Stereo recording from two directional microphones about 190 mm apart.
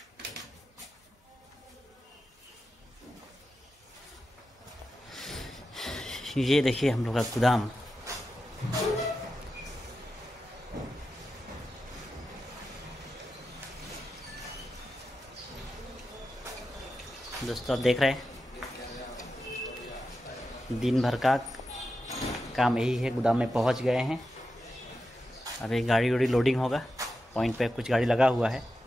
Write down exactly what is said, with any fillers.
ये देखिए हम लोग का गोदाम। दोस्तों आप देख रहे हैं दिन भर का काम यही है। गोदाम में पहुंच गए हैं, अभी गाड़ी वाड़ी लोडिंग होगा। पॉइंट पे कुछ गाड़ी लगा हुआ है।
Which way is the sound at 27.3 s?
Centre (ahead or behind).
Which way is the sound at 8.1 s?
15° right (ahead or behind).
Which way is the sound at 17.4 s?
Centre (ahead or behind).